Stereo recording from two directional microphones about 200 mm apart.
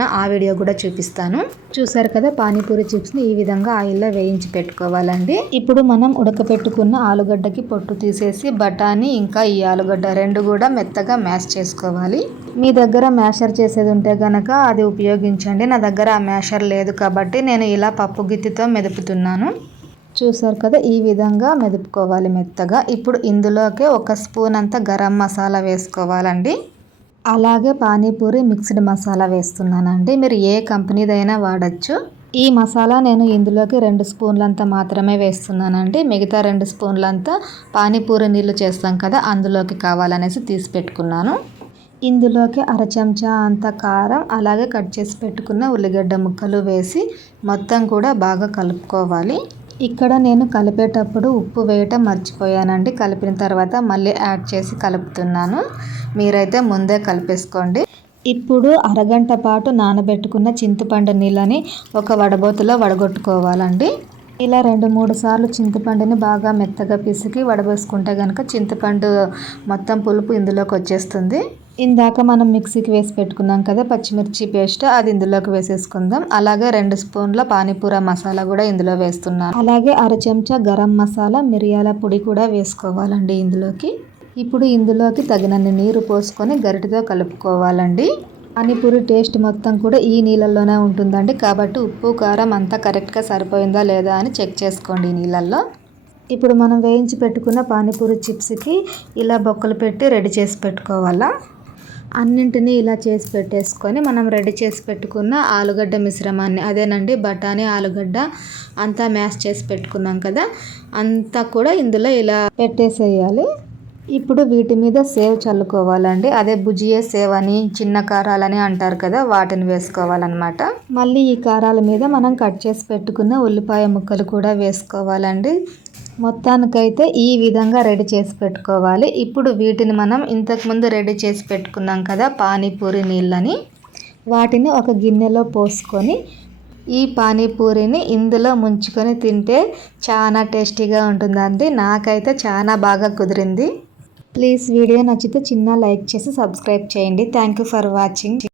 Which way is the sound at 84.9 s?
20° right (ahead or behind).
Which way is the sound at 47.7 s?
25° right (ahead or behind).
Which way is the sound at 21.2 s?
20° right (ahead or behind).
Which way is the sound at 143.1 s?
Centre (ahead or behind).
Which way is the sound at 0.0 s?
15° right (ahead or behind).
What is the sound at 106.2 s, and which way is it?
A woman's voice, 25° right (ahead or behind).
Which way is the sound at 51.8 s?
5° right (ahead or behind).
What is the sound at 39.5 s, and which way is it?
A woman's voice, centre (ahead or behind).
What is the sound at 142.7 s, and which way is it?
A woman's voice, 20° right (ahead or behind).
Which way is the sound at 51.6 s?
25° right (ahead or behind).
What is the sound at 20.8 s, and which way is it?
A woman's voice, 25° right (ahead or behind).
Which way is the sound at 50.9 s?
Centre (ahead or behind).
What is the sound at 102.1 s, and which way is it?
Speech, 25° right (ahead or behind).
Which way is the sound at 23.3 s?
Centre (ahead or behind).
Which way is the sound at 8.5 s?
25° right (ahead or behind).